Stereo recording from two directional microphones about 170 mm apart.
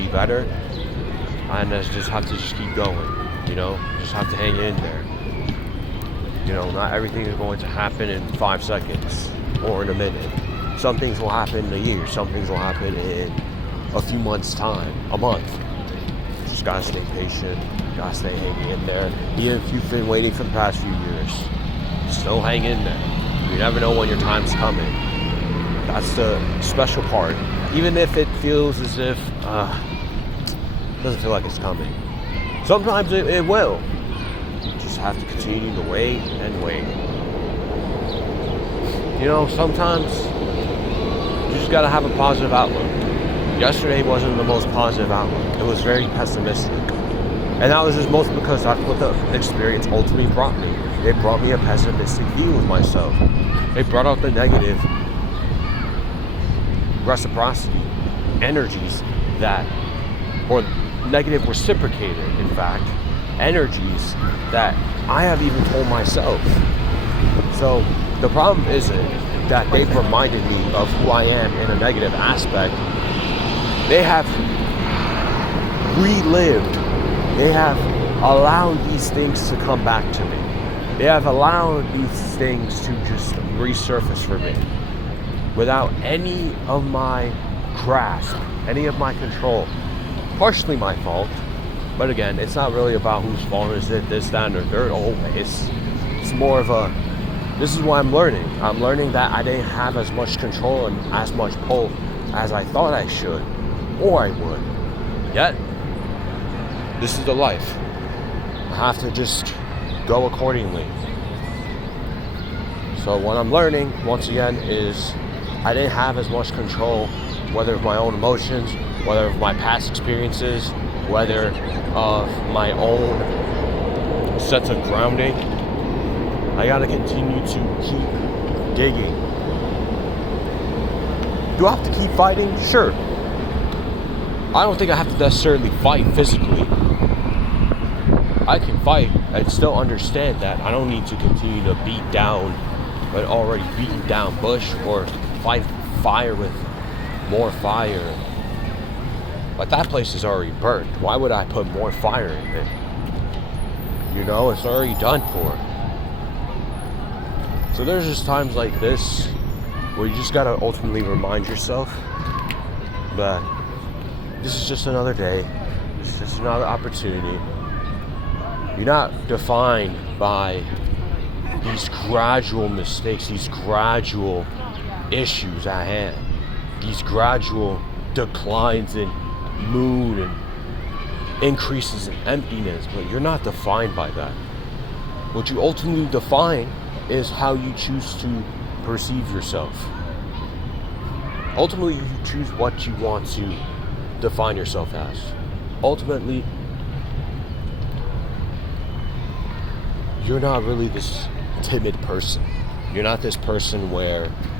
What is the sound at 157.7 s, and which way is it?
Speech, 25° left (ahead or behind).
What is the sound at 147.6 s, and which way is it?
Speech, 30° left (ahead or behind).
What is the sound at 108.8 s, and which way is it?
Speech, 25° left (ahead or behind).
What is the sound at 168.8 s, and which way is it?
Speech, 20° left (ahead or behind).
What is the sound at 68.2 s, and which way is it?
Speech, 20° left (ahead or behind).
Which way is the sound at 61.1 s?
15° left (ahead or behind).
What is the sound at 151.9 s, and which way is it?
Speech, 15° left (ahead or behind).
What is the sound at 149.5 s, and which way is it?
Speech, 35° left (ahead or behind).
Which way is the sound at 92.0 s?
10° left (ahead or behind).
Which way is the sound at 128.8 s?
25° left (ahead or behind).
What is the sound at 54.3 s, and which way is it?
Speech, 20° left (ahead or behind).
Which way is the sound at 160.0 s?
30° left (ahead or behind).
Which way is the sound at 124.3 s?
40° left (ahead or behind).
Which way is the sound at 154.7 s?
35° left (ahead or behind).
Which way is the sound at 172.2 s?
25° left (ahead or behind).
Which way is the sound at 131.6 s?
20° left (ahead or behind).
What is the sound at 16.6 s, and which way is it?
Speech, 15° left (ahead or behind).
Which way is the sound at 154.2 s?
20° left (ahead or behind).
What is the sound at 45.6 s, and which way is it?
Speech, 15° left (ahead or behind).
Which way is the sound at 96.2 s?
20° left (ahead or behind).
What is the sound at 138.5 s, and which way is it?
Speech, 30° left (ahead or behind).